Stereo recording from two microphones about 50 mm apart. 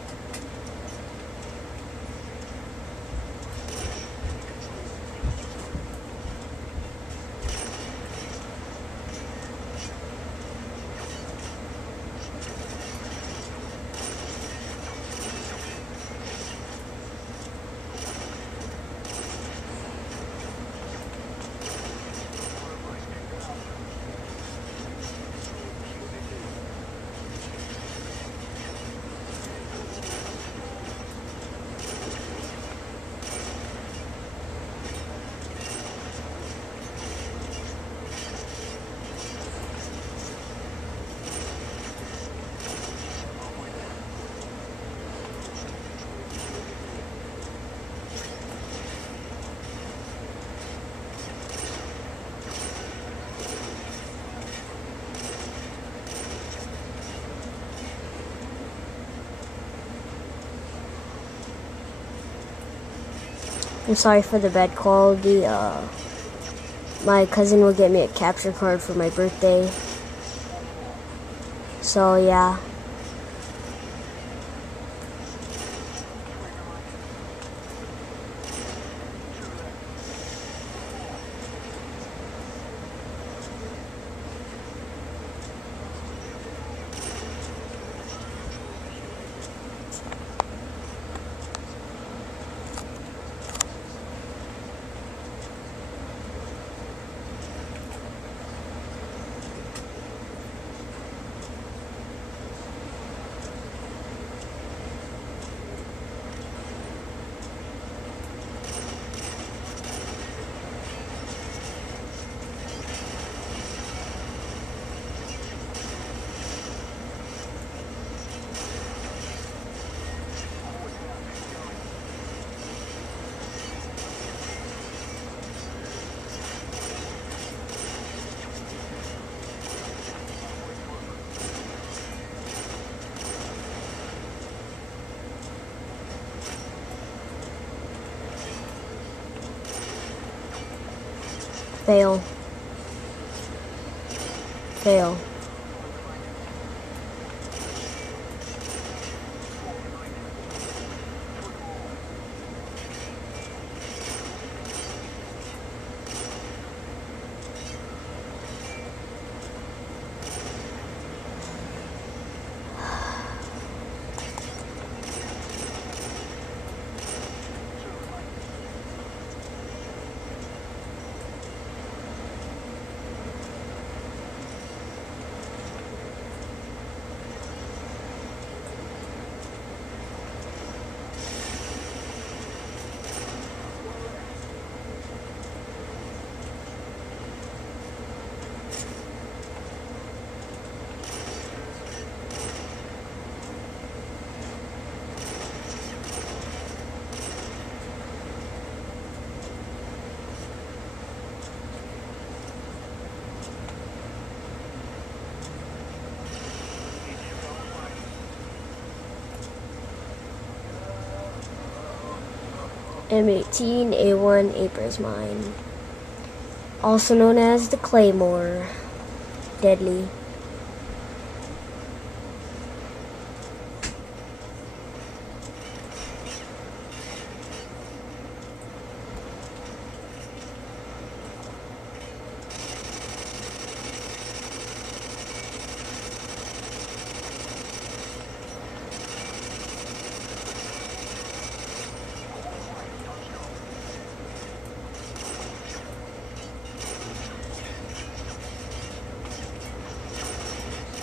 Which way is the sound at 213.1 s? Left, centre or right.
Centre.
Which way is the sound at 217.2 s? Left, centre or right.
Left.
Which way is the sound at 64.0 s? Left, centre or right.
Left.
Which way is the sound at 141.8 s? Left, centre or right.
Left.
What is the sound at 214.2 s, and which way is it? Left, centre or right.
A woman's voice, left.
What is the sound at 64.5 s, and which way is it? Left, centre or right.
Speech, left.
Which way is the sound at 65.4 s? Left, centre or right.
Left.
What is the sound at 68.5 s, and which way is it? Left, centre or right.
A woman's voice, left.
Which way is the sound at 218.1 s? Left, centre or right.
Centre.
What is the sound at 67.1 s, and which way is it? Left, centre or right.
Speech, left.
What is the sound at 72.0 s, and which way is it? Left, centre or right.
Speech, left.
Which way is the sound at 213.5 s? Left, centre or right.
Left.